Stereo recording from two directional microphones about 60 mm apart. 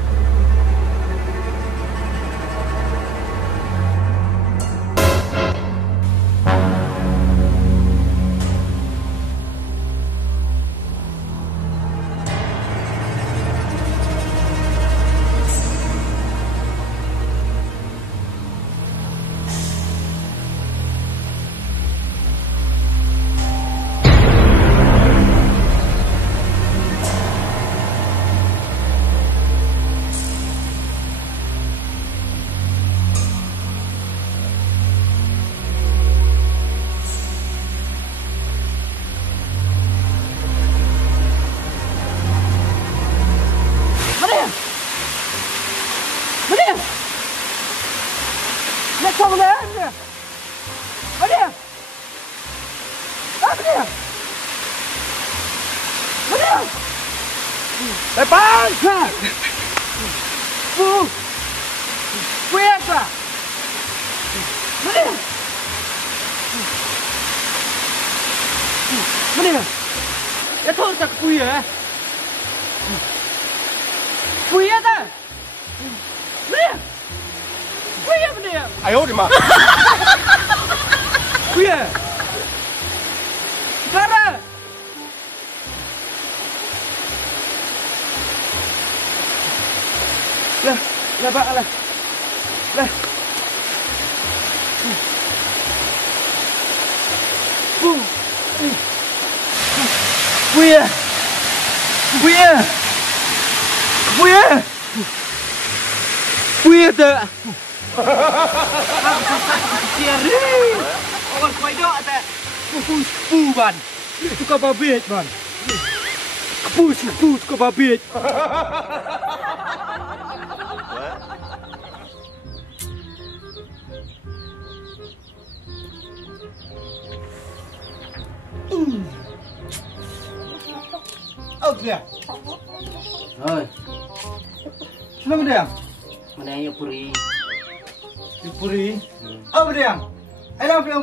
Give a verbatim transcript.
Kom där nu! Vad är det? Vad är det? Vad är det? Det är barn! Vad? Vad är det? Vad är det? Vad är det? Jag tar inte att boja. Vad är det? Vad är det? Vad är det? 哎呦我的妈！贵耶！干了！来来吧，来来。不，贵耶！贵耶！贵耶！贵耶的。 Kiri, orang kuaidok ada kupus kuban, suka babit man, kupus kupus suka babit. Oh dia, oi, mana dia? Mana yang puri? Puri? Apa dia? Ayo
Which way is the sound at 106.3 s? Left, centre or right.
Left.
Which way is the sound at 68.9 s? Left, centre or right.
Centre.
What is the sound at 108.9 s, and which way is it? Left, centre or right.
Waterfall, centre.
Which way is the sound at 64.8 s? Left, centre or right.
Centre.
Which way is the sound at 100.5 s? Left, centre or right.
Centre.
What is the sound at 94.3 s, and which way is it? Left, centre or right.
Waterfall, left.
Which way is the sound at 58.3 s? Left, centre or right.
Centre.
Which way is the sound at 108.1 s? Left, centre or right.
Centre.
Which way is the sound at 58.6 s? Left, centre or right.
Centre.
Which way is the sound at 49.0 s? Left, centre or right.
Centre.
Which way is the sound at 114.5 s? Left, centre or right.
Centre.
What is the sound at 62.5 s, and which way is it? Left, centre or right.
Speech, centre.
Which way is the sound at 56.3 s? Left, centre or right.
Centre.